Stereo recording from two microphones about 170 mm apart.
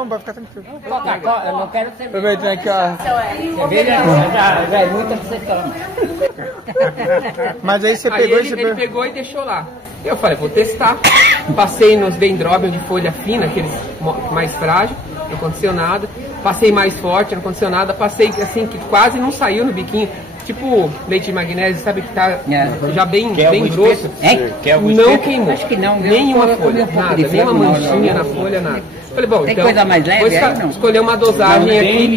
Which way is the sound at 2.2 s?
25° right (ahead or behind).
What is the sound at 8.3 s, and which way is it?
A man's voice, 5° right (ahead or behind).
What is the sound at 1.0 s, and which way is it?
Speech, 35° right (ahead or behind).